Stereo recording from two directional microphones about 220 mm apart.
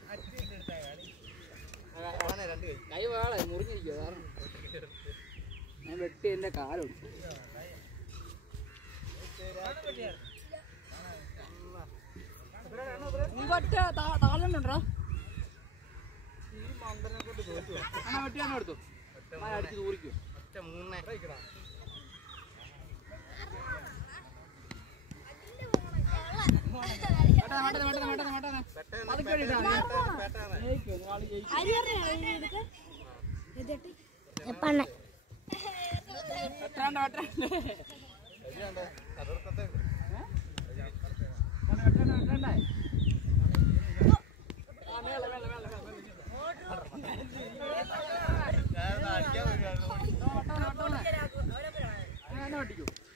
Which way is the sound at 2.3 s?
20° right (ahead or behind).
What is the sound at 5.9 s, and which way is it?
Speech, 5° left (ahead or behind).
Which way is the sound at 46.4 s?
55° right (ahead or behind).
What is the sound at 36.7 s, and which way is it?
Speech, 5° right (ahead or behind).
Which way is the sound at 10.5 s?
50° right (ahead or behind).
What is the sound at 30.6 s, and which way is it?
Speech, 25° right (ahead or behind).